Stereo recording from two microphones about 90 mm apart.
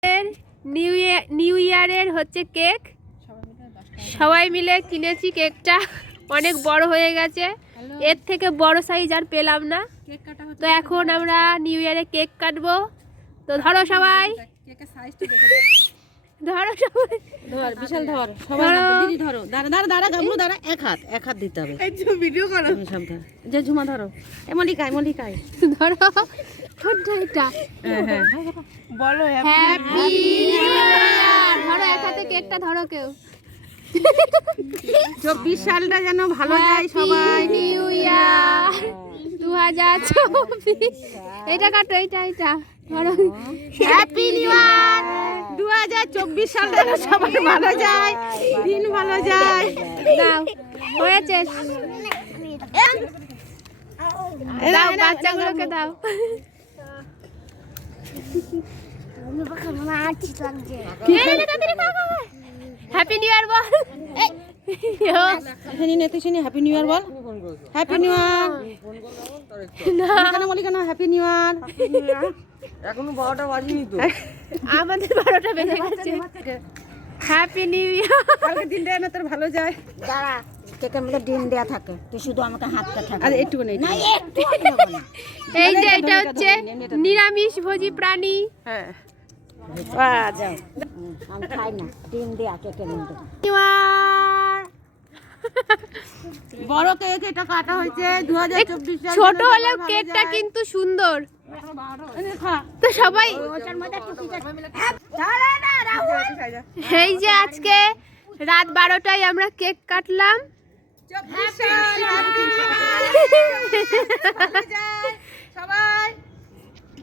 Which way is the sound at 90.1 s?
20° right (ahead or behind).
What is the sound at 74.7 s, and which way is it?
Speech, 30° right (ahead or behind).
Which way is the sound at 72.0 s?
35° left (ahead or behind).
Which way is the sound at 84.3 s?
Centre (ahead or behind).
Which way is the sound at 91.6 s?
70° right (ahead or behind).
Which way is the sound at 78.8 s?
25° left (ahead or behind).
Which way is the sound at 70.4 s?
55° left (ahead or behind).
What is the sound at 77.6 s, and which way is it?
Speech, 20° right (ahead or behind).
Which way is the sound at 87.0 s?
5° right (ahead or behind).